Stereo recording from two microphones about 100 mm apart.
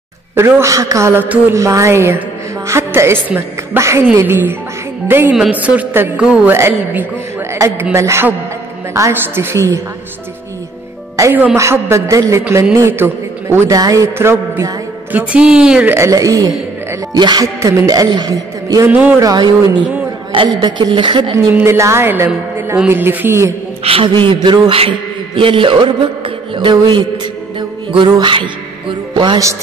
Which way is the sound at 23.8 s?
60° right (ahead or behind).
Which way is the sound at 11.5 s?
30° right (ahead or behind).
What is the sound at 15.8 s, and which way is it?
Speech, 25° right (ahead or behind).